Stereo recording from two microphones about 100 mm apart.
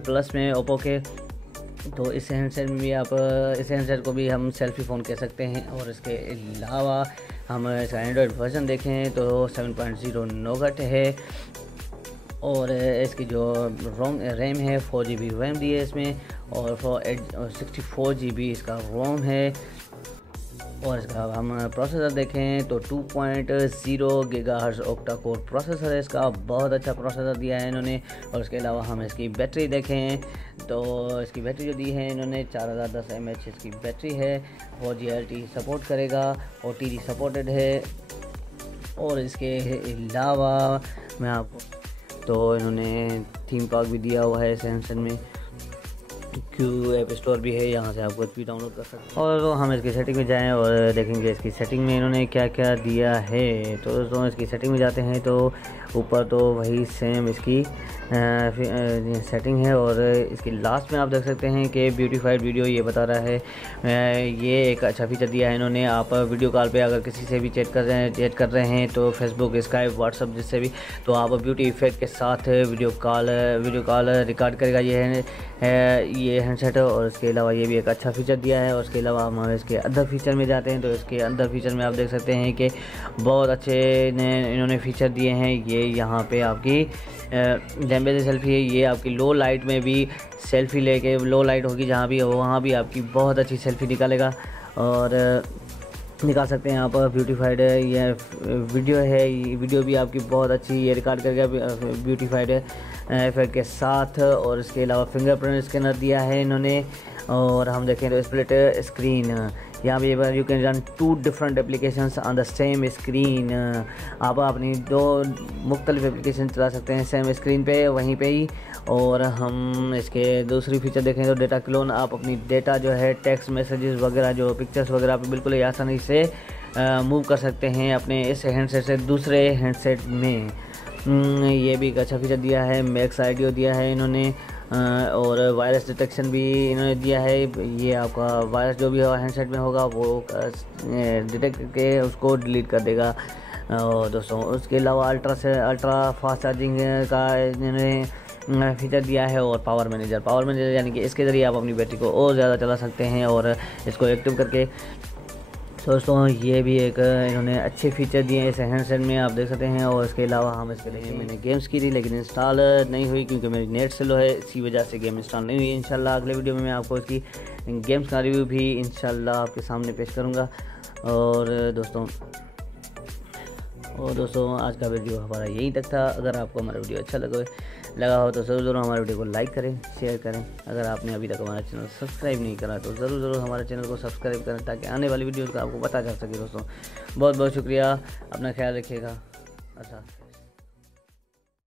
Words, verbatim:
Plus में Oppo के। तो इस हैंडसेट में भी आप इस हैंडसेट को भी हम सेल्फी फ़ोन कह सकते हैं। और इसके अलावा हम इसका एंड्रॉयड वर्जन देखें तो सेवन पॉइंट ज़ीरो नोगट है और इसकी जो रोम रैम है फोर जी बी रैम दी है इसमें और four eight sixty four G B इसका रोम है। और इसका हम प्रोसेसर देखें तो two point zero gigahertz octa core processor है इसका, बहुत अच्छा प्रोसेसर दिया है इन्होंने। और इसके अलावा हम इसकी बैटरी देखें तो इसकी बैटरी जो दी है इन्होंने चार हज़ार दस एम एच इसकी बैटरी है। Four G L T support करेगा, ओ टी जी सपोर्टेड है। और इसके अलावा मैं आपको तो इन्होंने थीम पार्क भी दिया हुआ है सैमसंग में, क्यू ऐप स्टोर भी है, यहाँ से आप कुछ भी डाउनलोड कर सकते हैं। और हम इसकी सेटिंग में जाएं और देखेंगे इसकी सेटिंग में इन्होंने क्या क्या दिया है। तो दोस्तों इसकी सेटिंग में जाते हैं तो ऊपर तो वही सेम इसकी सेटिंग है और इसकी लास्ट में आप देख सकते हैं कि ब्यूटीफाइड वीडियो ये बता रहा है। ये एक अच्छा फीचर दिया है इन्होंने। आप वीडियो कॉल पे अगर किसी से भी चैट कर रहे हैं चैट कर रहे हैं तो फेसबुक, स्काइप, व्हाट्सअप जिससे भी, तो आप ब्यूटी इफेक्ट के साथ video call video call record करेगा ये है ये हैंडसेट। और इसके अलावा ये भी एक अच्छा फीचर दिया है। और इसके अलावा हम इसके अंदर फीचर में जाते हैं तो इसके अंदर फीचर में आप देख सकते हैं कि बहुत अच्छे ने इन्होंने फीचर दिए हैं। ये यहाँ पे आपकी लैम्बे सेल्फी है, ये आपकी लो लाइट में भी सेल्फी लेके, लो लाइट होगी जहाँ भी हो वहाँ भी आपकी बहुत अच्छी सेल्फी निकालेगा और निकाल सकते हैं आप। ब्यूटीफाइड ये वीडियो है, ये वीडियो भी आपकी बहुत अच्छी ये रिकॉर्ड करेगा ब्यूटीफाइड इफेक्ट के साथ। और इसके अलावा फिंगरप्रिंट स्कैनर दिया है इन्होंने। और हम देखें तो स्प्लिट स्क्रीन, यहाँ पे you can run to different applications on the same screen. आप अपनी दो मुख्तलिफ एप्लीकेशन चला सकते हैं सेम स्क्रीन पे वहीं पे ही। और हम इसके दूसरी फीचर देखें तो डेटा क्लोन, आप अपनी डेटा जो है टेक्स्ट मैसेजेस वगैरह जो पिक्चर्स वगैरह आप बिल्कुल आसानी से मूव कर सकते हैं अपने इस हैंडसेट से दूसरे हैंडसेट में। ये भी एक अच्छा फीचर दिया है। मैक्स आइडियो दिया है इन्होंने और वायरस डिटेक्शन भी इन्होंने दिया है। ये आपका वायरस जो भी हैंडसेट में होगा वो डिटेक्ट करके उसको डिलीट कर देगा। और दोस्तों उसके अलावा अल्ट्रा से अल्ट्रा फास्ट चार्जिंग का इन्होंने फीचर दिया है। और पावर मैनेजर पावर मैनेजर यानी कि इसके ज़रिए आप अपनी बैटरी को और ज़्यादा चला सकते हैं और इसको एक्टिव करके। दोस्तों ये भी एक इन्होंने अच्छे फीचर दिए हैं इस हैंडसेट में, आप देख सकते हैं। और इसके अलावा हम इसके लिए मैंने गेम्स की थी लेकिन इंस्टॉल नहीं हुई क्योंकि मेरी नेट स्लो है, इसी वजह से गेम इंस्टॉल नहीं हुई। इंशाल्लाह अगले वीडियो में मैं आपको इसकी गेम्स का रिव्यू भी इंशाल्लाह आपके सामने पेश करूँगा। और दोस्तों और दोस्तों आज का वीडियो हमारा यहीं तक था। अगर आपको हमारा वीडियो अच्छा लगा लगा हो तो ज़रूर ज़रूर हमारे वीडियो को लाइक करें, शेयर करें। अगर आपने अभी तक हमारा चैनल सब्सक्राइब नहीं करा तो ज़रूर ज़रूर हमारे चैनल को सब्सक्राइब करें ताकि आने वाली वीडियोज़ का आपको पता चल सके। दोस्तों बहुत बहुत शुक्रिया, अपना ख्याल रखिएगा। अच्छा।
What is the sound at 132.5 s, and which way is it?
Speech, 30° left (ahead or behind).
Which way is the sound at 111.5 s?
35° left (ahead or behind).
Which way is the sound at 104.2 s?
40° left (ahead or behind).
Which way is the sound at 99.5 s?
35° left (ahead or behind).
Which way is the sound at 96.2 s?
25° left (ahead or behind).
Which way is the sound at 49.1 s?
5° left (ahead or behind).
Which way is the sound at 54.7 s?
25° left (ahead or behind).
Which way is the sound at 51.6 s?
5° left (ahead or behind).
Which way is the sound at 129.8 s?
25° left (ahead or behind).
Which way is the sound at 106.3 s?
15° left (ahead or behind).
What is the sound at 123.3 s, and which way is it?
Speech, 15° left (ahead or behind).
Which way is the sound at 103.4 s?
30° left (ahead or behind).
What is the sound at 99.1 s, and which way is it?
Speech, 10° left (ahead or behind).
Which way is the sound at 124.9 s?
10° left (ahead or behind).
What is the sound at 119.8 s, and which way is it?
Speech, 50° left (ahead or behind).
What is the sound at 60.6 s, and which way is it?
Speech, 10° left (ahead or behind).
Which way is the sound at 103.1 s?
15° left (ahead or behind).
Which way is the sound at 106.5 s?
35° left (ahead or behind).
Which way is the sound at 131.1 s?
50° left (ahead or behind).